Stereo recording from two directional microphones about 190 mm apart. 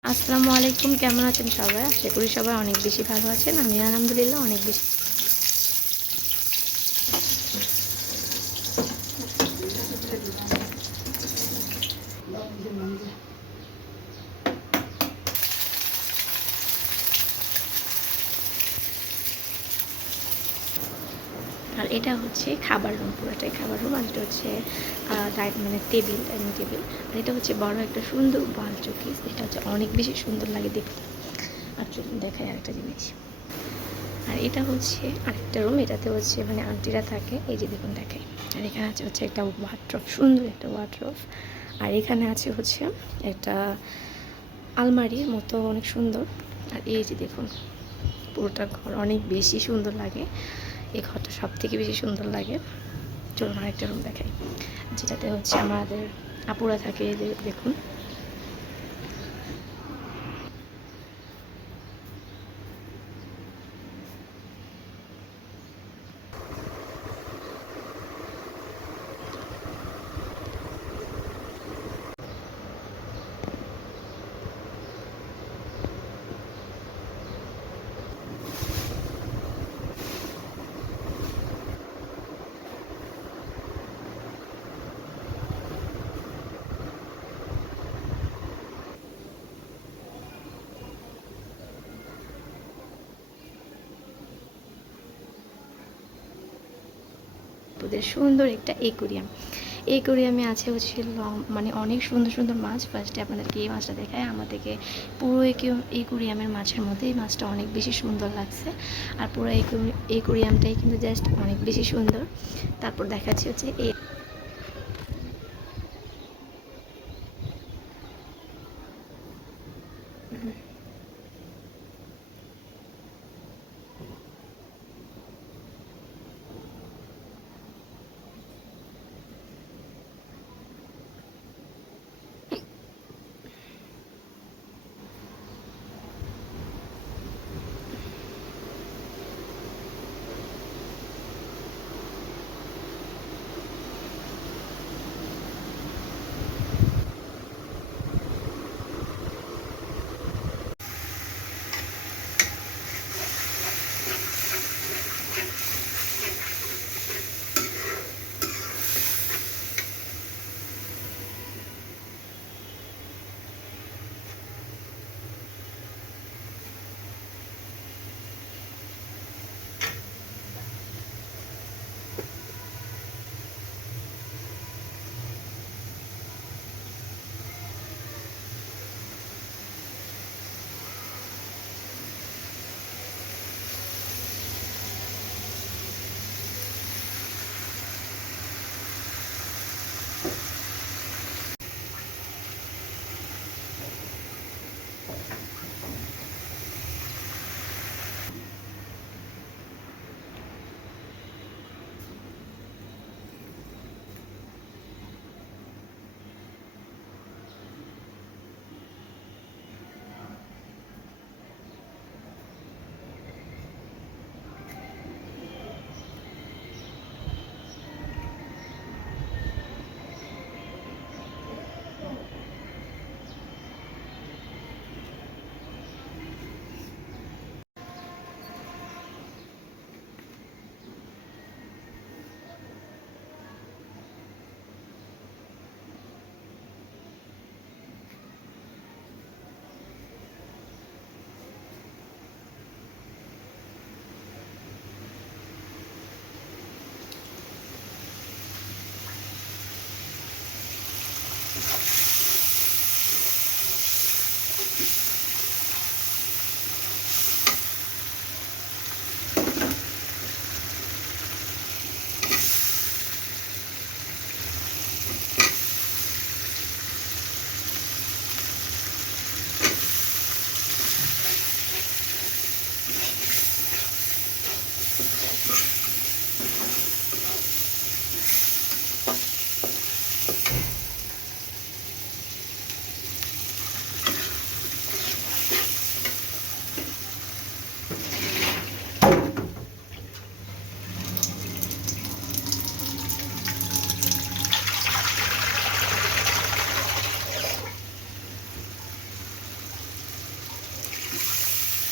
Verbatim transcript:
আসসালামু আলাইকুম, কেমন আছেন সবাই? আশা করি সবাই অনেক বেশি ভালো আছেন। আমি আলহামদুলিল্লাহ অনেক বেশি। আর এটা হচ্ছে খাবার রুম, পুরোটাই খাবার রুম। আর এটা হচ্ছে ডাইট মানে টেবিল, ডাইনিং টেবিল। আর এটা হচ্ছে বড় একটা সুন্দর ওয়াল চৌকিস, এটা হচ্ছে অনেক বেশি সুন্দর লাগে দেখতে। আর চলুন দেখাই আরেকটা জিনিস। আর এটা হচ্ছে আরেকটা রুম, এটাতে হচ্ছে মানে আন্টিরা থাকে, এই যে দেখুন দেখাই। আর এখানে আছে হচ্ছে একটা ওয়ার্ডরোব, সুন্দর একটা ওয়ার্ডরোব। আর এখানে আছে হচ্ছে একটা আলমারির মতো, অনেক সুন্দর। আর এই যে দেখুন পুরোটা ঘর অনেক বেশি সুন্দর লাগে। এই ঘরটা সব থেকে বেশি সুন্দর লাগে। চলুন আরেকটা রুম দেখাই, যেটাতে হচ্ছে আমাদের আপুরা থাকে। দেখুন ওদের সুন্দর একটা একুরিয়াম। একুরিয়ামে আছে হচ্ছে লং মানে অনেক সুন্দর সুন্দর মাছ। ফার্স্টে আপনাদেরকে এই মাছটা দেখায়। আমাদেরকে পুরো একুরিয়ামের মাছের মধ্যে এই মাছটা অনেক বেশি সুন্দর লাগছে। আর পুরো একুরিয়ামটাই কিন্তু জাস্ট অনেক বেশি সুন্দর। তারপর দেখাচ্ছি হচ্ছে এই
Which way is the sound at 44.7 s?
20° right (ahead or behind).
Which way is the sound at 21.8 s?
10° left (ahead or behind).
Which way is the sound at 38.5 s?
Centre (ahead or behind).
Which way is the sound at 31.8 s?
25° left (ahead or behind).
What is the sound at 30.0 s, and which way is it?
Speech, 5° left (ahead or behind).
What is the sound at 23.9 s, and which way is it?
A woman's voice, 10° left (ahead or behind).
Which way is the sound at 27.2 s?
Centre (ahead or behind).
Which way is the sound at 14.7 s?
70° left (ahead or behind).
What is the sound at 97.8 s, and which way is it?
A woman's voice, 10° left (ahead or behind).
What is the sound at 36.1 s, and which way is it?
Speech, 15° left (ahead or behind).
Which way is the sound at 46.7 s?
5° left (ahead or behind).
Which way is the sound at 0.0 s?
Centre (ahead or behind).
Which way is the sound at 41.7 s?
15° right (ahead or behind).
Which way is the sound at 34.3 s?
Centre (ahead or behind).